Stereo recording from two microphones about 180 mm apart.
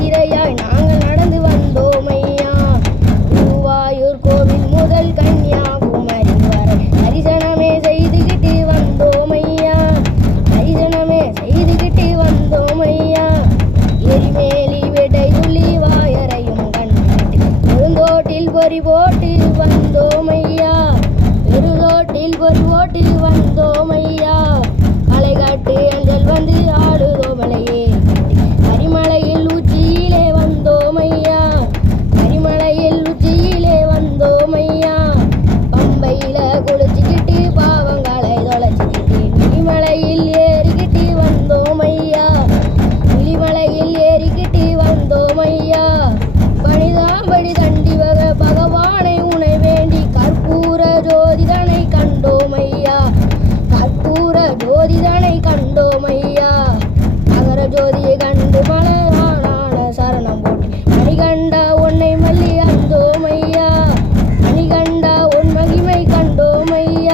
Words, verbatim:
இறையாய் நாங்கள் நடந்து வந்தோம் ஐயா. குருவாயூர் கோவில் முதல் கன்னியாகுமரி வரை தரிசனமே செய்துகிட்டு வந்தோம் ஐயா. தரிசனமே செய்துகிட்டு வந்தோம் ஐயா. எரிமேலி வேட்டை துள்ளி வாயரையும் கண்டு பெருந்தோட்டில் பொறி போட்டு வந்தோம் ஐயா. பெருந்தோட்டில் பொறி போட்டு வந்தோம் ஐயா. களை காட்டு அஞ்சல் வந்து ஆடுதோ மலையே. கரிமலையில் உச்சியிலே வந்தோம் ஐயா. கரிமலையில் உச்சியிலே வந்தோம் ஐயா. பம்பையில குளிச்சுக்கிட்டு பாவங்களை தொலைச்சிக்கிட்டு இலிமலையில் ஏறிக்கிட்டு வந்தோம் ஐயா. இலிமலையில் ஏறிக்கிட்டு வந்தோம் ஐயா. பணிதாம்படி தண்டி வக பகவானை உனை வேண்டி கற்பூர ஜோதிதனை கண்டோம் ஐயா. கற்பூர ஜோதிதனை கண்டோம் ஐயா. அகர ஜோதியை கண்டு மலரான சரணம் போட்டு மணிகண்டா உன்னை மல்லி அந்தோம் ஐயா. மணிகண்டா உன் மகிமை கண்டோம் ஐயா.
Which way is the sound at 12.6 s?
40° right (ahead or behind).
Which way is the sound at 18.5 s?
40° right (ahead or behind).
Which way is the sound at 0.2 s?
40° right (ahead or behind).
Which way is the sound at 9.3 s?
40° right (ahead or behind).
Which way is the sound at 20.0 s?
40° right (ahead or behind).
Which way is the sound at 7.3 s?
40° right (ahead or behind).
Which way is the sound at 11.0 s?
40° right (ahead or behind).